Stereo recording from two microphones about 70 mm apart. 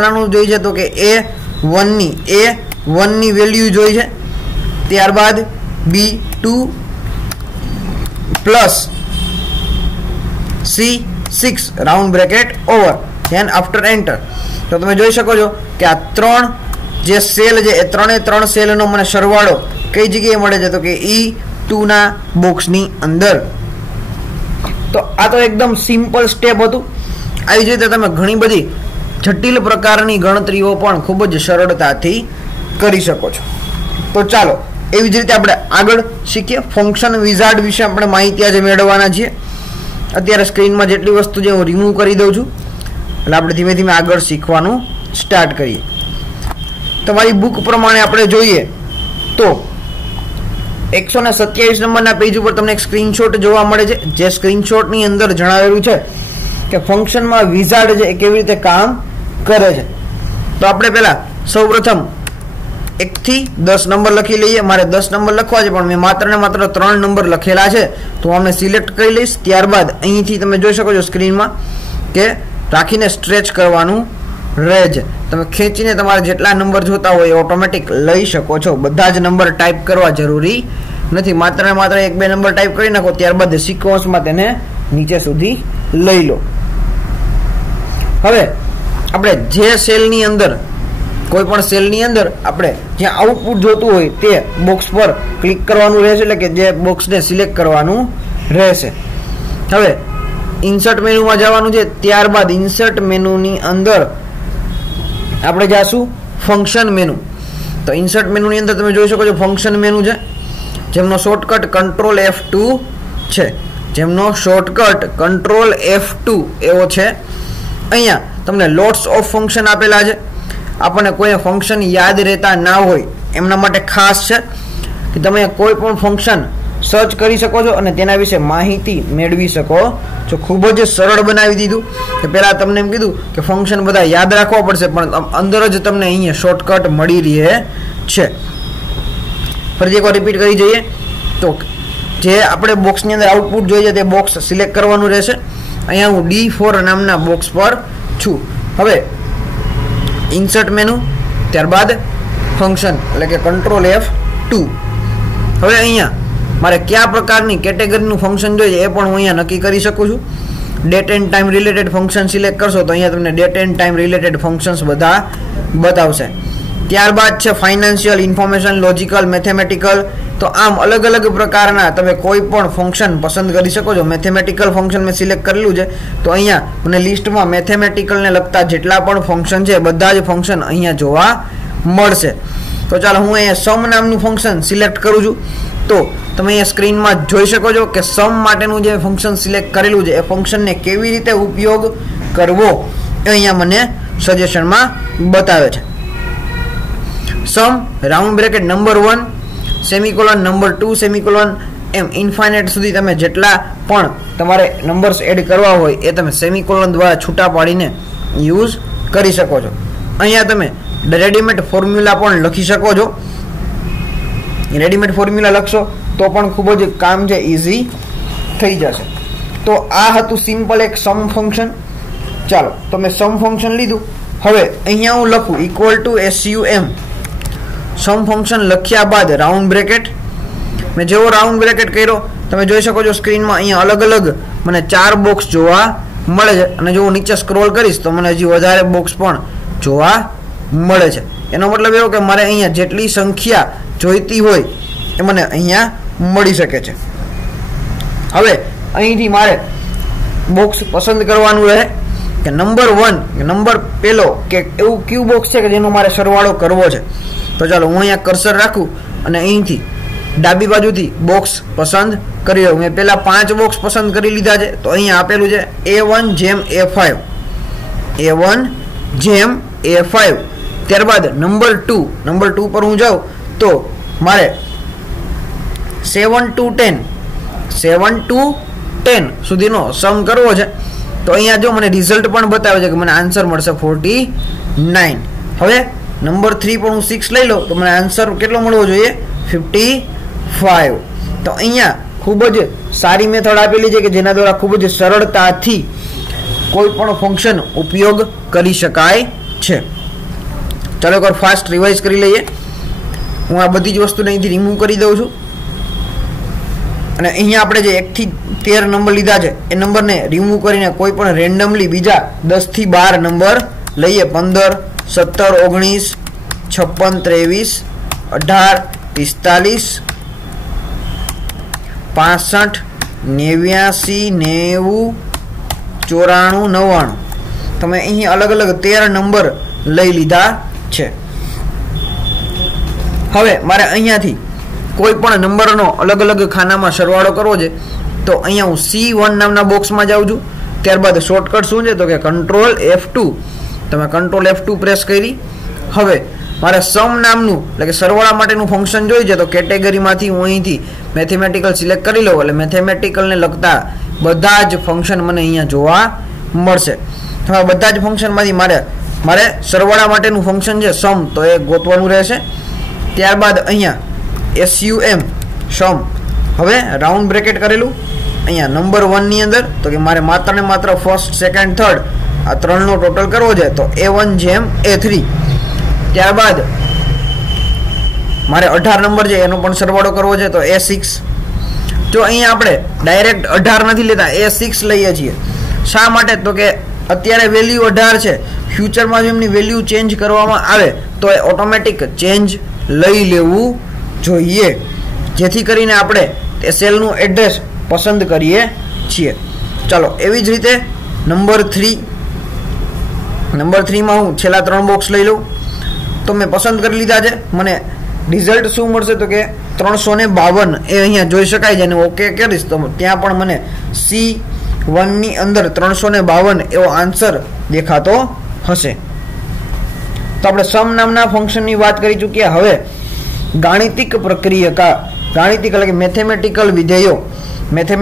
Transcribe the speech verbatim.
જોઈ છે તો કે એ વન ની એ વન ની વેલ્યુ જોઈ છે, ત્યારબાદ બી two plus C six round bracket over than after enter. તો તમે જોઈ શકો છો કે આ ત્રણ જે સેલ છે એ ત્રણે ત્રણ સેલનો મને સરવાળો કઈ જગ્યાએ મળે છે તો કે ઈ ટુ ના બોક્સની અંદર. તો આ તો એકદમ સિમ્પલ સ્ટેપ હતું. આવી જ રીતે તમે ઘણી બધી જટિલ પ્રકારની ગણતરીઓ પણ ખૂબ જ સરળતાથી કરી શકો છો. તો ચાલો એવી જ રીતે આપણે આગળ શીખીએ. ફંક્શન વિઝાર્ડ વિશે આપણે માહિતી આજે મેળવવાના છીએ. અત્યારે સ્ક્રીનમાં જેટલી વસ્તુ છે હું રિમૂવ કરી દઉં છું, એટલે આપણે ધીમે ધીમે આગળ શીખવાનું સ્ટાર્ટ કરીએ. તમારી બુક પ્રમાણે આપણે જોઈએ તો એકસો ને સત્યાવીસ નંબરના પેજ ઉપર તમને એક સ્ક્રીનશોટ જોવા મળે છે, જે સ્ક્રીનશોટની અંદર જણાવેલું છે કે ફંક્શનમાં વિઝાર્ડ છે એ કેવી રીતે કામ કરે છે. તો આપણે પહેલા સૌપ્રથમ એક થી દસ નંબર લખી લઈએ. મારે દસ નંબર લખવા છે પણ મેં માત્ર ને માત્ર ત્રણ નંબર લખેલા છે, તો અમે સિલેક્ટ કરી લઈશ. ત્યારબાદ અહીંથી તમે જોઈ શકો છો સ્ક્રીનમાં કે રાખીને સ્ટ્રેચ કરવાનું રહે છે. તમે ખેંચીને તમારે જેટલા નંબર જોતા હોય એ ઓટોમેટિક લઈ શકો છો. બધા જ નંબર ટાઈપ કરવા જરૂરી નથી, માત્ર ને માત્ર એક બે નંબર ટાઈપ કરી નાખો, ત્યારબાદ સિક્વન્સમાં તેને નીચે સુધી લઈ લો. હવે આપણે જે સેલની અંદર કોઈ પણ સેલની અંદર આપણે જ્યાં આઉટપુટ જોતું હોય તે બોક્સ પર ક્લિક કરવાનું રહેશે, એટલે કે જે બોક્સને સિલેક્ટ કરવાનું રહેશે. હવે ઇન્સર્ટ મેનુમાં જવાનું છે, ત્યારબાદ ઇન્સર્ટ મેનુની અંદર આપણે જાશું ફંક્શન મેનુ. તો ઇન્સર્ટ મેનુની અંદર તમે જોઈ શકો છો ફંક્શન મેનુ છે, જેમનો શોર્ટકટ કંટ્રોલ એફ ટુ છે, જેમનો શોર્ટકટ કંટ્રોલ એફ ટુ એવો છે. અહીંયા તમને લોટ્સ ઓફ ફંક્શન આપેલા છે. આપણને કોઈ ફંક્શન યાદ રહેતા ના હોય એમના માટે ખાસ છે કે તમે કોઈ પણ ફંક્શન સર્ચ કરી શકો છો અને તેના વિશે માહિતી મેળવી શકો છો. ખૂબ જ સરળ બનાવી દીધું કે પહેલાં તમને એમ કીધું કે ફંક્શન બધા યાદ રાખવા પડશે, પણ અંદર જ તમને અહીંયા શોર્ટકટ મળી રહે છે. ફરી એકવાર રિપીટ કરી જઈએ તો જે આપણે બોક્સની અંદર આઉટપુટ જોઈએ તે બોક્સ સિલેક્ટ કરવાનું રહેશે. અહીંયા હું ડી ફોર નામના બોક્સ પર છું. હવે ઇન્સર્ટ મેનુ, ત્યારબાદ ફંક્શન એટલે કે કંટ્રોલ એફ ટુ. હવે અહીંયા મારે કયા પ્રકારની કેટેગરીનું ફંક્શન જોઈએ એ પણ હું અહીંયા નક્કી કરી શકું છું. Date end time related function select કરશો તો અહીંયા તમને date end time related functions બધા બતાવશે. ત્યારબાદ છે ફાઇનાન્શિયલ, ઇન્ફોર્મેશન, લોજિકલ, મેથેમેટિકલ. તો આમ અલગ અલગ પ્રકારના તમે કોઈ પણ ફંક્શન પસંદ કરી શકો છો. મેથેમેટિકલ ફંક્શન મેં સિલેક્ટ કરેલું છે, તો અહીંયા મને લિસ્ટમાં મેથેમેટિકલને લગતા જેટલા પણ ફંક્શન છે બધા જ ફંક્શન અહીંયા જોવા મળશે. તો ચાલો હું અહીંયા સમ નામનું ફંક્શન સિલેક્ટ કરું છું. તો તમે અહીંયા સ્ક્રીનમાં જોઈ શકો છો કે સમ માટેનું જે ફંક્શન સિલેક્ટ કરેલું છે એ ફંક્શનને કેવી રીતે ઉપયોગ કરવો એ અહીંયા મને સજેશનમાં બતાવે છે. સમ round bracket number one semicolon number two semicolon એમ ઇન્ફાઇનાઇટ સુધી તમે જેટલા પણ તમારે નંબર્સ એડ કરવા હોય એ તમે સેમિકોલન દ્વારા છૂટા પાડીને યુઝ કરી શકો છો. અહીંયા તમે રેડીમેડ ફોર્મ્યુલા પણ લખી શકો છો. રેડીમેડ ફોર્મ્યુલા લખશો તો પણ ખૂબ જ કામ છે ઇઝી થઈ જશે. તો આ હતું સિમ્પલ એક સમ ફંક્શન. ચાલો તમે સમ ફંક્શન લીધું. હવે અહીંયા હું લખું ઇક્વલ ટુ એસયુએમ. સમ ફંક્શન લખ્યા બાદ રાઉન્ડ બ્રેકેટ. મેં જેવો રાઉન્ડ બ્રેકેટ કર્યો તમે જોઈ શકો છો સ્ક્રીનમાં અહીંયા અલગ અલગ મને ચાર બોક્સ જોવા મળે છે. અને જો હું નીચે સ્ક્રોલ કરીશ તો મને હજી વધારે બોક્સ પણ જોવા મળે છે. એનો મતલબ એવો કે મારે અહીંયા જેટલી સંખ્યા જોઈતી હોય એ મને અહીંયા મળી શકે છે. હવે અહીંથી મારે બોક્સ પસંદ કરવાનું રહે કે નંબર વન નંબર પેલો કે એવું ક્યુ બોક્સ છે કે જેનો મારે સરવાળો કરવો છે. તો ચાલો હું અહીંયા કર્સર રાખું અને અહીંથી ડાબી બાજુથી બોક્સ પસંદ કરી લઉં. મેં પહેલાં પાંચ બોક્સ પસંદ કરી લીધા છે. તો અહીંયા આપેલું છે એ વન જેમ એ ફાઇવ એ વન જેમ એ ફાઇવ. ત્યારબાદ નંબર ટુ નંબર ટુ પર હું જાઉં તો મારે સેવન ટુ ટેન સેવન ટુ ટેન સુધીનો સમ કરવો છે. તો અહીંયા જો મને રિઝલ્ટ પણ બતાવે છે કે મને આન્સર મળશે ફોર્ટી નાઇન. હવે નંબર થ્રી પર હું સિક્સ લઈ લઉં તો મને આન્સર કેટલો મળવો જોઈએ ફિફ્ટી ફાઇવ. તો અહીંયા ખૂબ જ સારી મેથડ આપેલી છે કે જેના દ્વારા ખૂબ જ સરળતાથી કોઈ પણ ફંક્શન ઉપયોગ કરી શકાય છે. ચાલો એકવાર ફાસ્ટ રિવાઇઝ કરી લઈએ. હું આ બધી જ વસ્તુને અહીંથી રિમૂવ કરી દઉં છું અને અહીંયા આપણે જે એકથી તેર નંબર લીધા છે એ નંબરને રિમૂવ કરીને કોઈ પણ રેન્ડમલી બીજા દસથી બાર નંબર લઈએ. પંદર, સત્તર, ઓગણીસ, છપ્પન, ત્રેવીસ, અઢાર, પિસ્તાલીસ, પાસઠ, નેવ્યાસી, નેવું, ચોરાણું, નવ્વાણું. તમે અહીં અલગ અલગ તેર નંબર લઈ લીધા છે. હવે મારે અહીંયાથી કોઈ પણ નંબરનો અલગ અલગ ખાનામાં સરવાળો કરવો છે. તો અહીંયા હું સી વન નામના બોક્સમાં જાઉં છું. ત્યારબાદ શોર્ટકટ શું છે તો કે કંટ્રોલ એફ ટુ. તમે કંટ્રોલ એફ ટુ પ્રેસ કરી. હવે મારે સમ નામનું એટલે કે સરવાળા માટેનું ફંક્શન જોઈએ છે. તો કેટેગરીમાંથી હું અહીંથી મેથેમેટિકલ સિલેક્ટ કરી લઉં એટલે મેથેમેટિકલને લગતા બધા જ ફંક્શન મને અહીંયા જોવા મળશે. હવે બધા જ ફંક્શનમાંથી મારે મારે સરવાળા માટેનું ફંક્શન છે સમ તો એ ગોતવાનું રહેશે. ત્યારબાદ અહીંયા એસયુએમ સમ. હવે રાઉન્ડ બ્રેકેટ કરેલું અહીંયા નંબર વનની અંદર તો કે મારે માત્ર ને માત્ર ફર્સ્ટ, સેકન્ડ, થર્ડ આ ત્રણનો ટોટલ કરવો છે. તો એ વન જેમ એ થ્રી. ત્યારબાદ મારે અઢાર નંબર છે એનો પણ સરવાળો કરવો છે. તો એ સિક્સ. જો અહીંયા આપણે ડાયરેક્ટ અઢાર નથી લેતા એ સિક્સ લઈએ છીએ. શા માટે તો કે અત્યારે વેલ્યુ અઢાર છે. ફ્યુચરમાં જો એમની વેલ્યુ ચેન્જ કરવામાં આવે તો એ ઓટોમેટિક ચેન્જ લઈ લેવું જોઈએ જેથી કરીને આપણે એ સેલનું એડ્રેસ પસંદ કરીએ છીએ. ચાલો એવી જ રીતે નંબર થ્રી નંબર થ્રીમાં હું છેલ્લા ત્રણ બોક્સ લઈ લઉં. તો મેં પસંદ કરી લીધા છે. મને રિઝલ્ટ શું મળશે તો કે ત્રણસો ને બાવન એ અહીંયા જોઈ શકાય છે. અને ઓકે કરીશ તો ત્યાં પણ મને સી વનની અંદર ત્રણસો ને બાવન એવો આન્સર દેખાતો હશે. તો આપણે સમ નામના ફંક્શનની વાત કરી ચૂક્યા. હવે ગાણિતિક પ્રક્રિયકા ગાણિતિક એટલે કે મેથેમેટિકલ વિધેયો મેથેમેટિક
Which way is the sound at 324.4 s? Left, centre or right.
Centre.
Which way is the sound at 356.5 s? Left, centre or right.
Centre.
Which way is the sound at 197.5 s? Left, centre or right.
Centre.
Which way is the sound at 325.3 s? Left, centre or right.
Centre.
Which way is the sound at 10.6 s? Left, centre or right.
Centre.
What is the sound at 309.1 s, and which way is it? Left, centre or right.
A man's voice, centre.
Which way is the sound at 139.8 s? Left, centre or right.
Centre.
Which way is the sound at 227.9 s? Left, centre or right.
Centre.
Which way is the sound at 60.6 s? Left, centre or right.
Centre.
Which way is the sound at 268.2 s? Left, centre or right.
Centre.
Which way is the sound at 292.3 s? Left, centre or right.
Centre.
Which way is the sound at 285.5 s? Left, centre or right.
Centre.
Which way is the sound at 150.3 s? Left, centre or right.
Centre.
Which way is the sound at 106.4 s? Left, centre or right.
Centre.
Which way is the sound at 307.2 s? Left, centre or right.
Centre.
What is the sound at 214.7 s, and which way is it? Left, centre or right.
A man's voice, centre.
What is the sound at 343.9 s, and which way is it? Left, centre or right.
A man's voice, centre.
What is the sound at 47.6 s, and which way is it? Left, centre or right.
A man's voice, centre.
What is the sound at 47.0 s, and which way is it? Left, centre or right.
A man's voice, centre.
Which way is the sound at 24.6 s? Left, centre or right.
Left.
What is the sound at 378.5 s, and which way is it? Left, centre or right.
A man's voice, centre.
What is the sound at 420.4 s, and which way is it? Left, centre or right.
A man's voice, centre.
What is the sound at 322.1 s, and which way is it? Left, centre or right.
A man's voice, centre.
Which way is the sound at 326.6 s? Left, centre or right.
Centre.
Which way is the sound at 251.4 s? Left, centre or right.
Centre.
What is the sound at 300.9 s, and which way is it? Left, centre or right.
A woman's voice, centre.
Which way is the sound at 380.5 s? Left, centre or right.
Centre.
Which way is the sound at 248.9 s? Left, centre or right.
Centre.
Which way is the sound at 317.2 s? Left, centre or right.
Centre.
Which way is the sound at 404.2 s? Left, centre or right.
Centre.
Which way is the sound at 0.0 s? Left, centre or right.
Centre.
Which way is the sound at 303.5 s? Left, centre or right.
Centre.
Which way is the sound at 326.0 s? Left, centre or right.
Centre.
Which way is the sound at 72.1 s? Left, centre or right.
Centre.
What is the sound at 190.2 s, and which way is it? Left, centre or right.
A man's voice, centre.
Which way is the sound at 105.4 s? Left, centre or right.
Centre.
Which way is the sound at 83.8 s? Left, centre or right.
Left.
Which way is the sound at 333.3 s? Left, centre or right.
Centre.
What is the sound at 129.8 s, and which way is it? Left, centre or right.
A man's voice, centre.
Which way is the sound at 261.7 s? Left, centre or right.
Centre.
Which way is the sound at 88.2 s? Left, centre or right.
Left.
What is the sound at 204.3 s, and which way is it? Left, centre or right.
A man's voice, centre.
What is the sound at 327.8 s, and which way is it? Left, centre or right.
A man's voice, centre.